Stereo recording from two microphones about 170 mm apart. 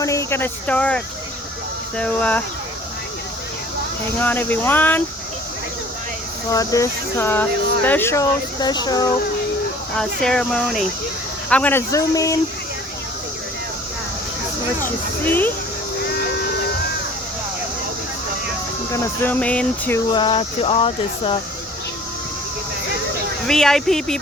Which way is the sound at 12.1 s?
20° left (ahead or behind).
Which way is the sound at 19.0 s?
10° left (ahead or behind).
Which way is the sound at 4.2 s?
10° left (ahead or behind).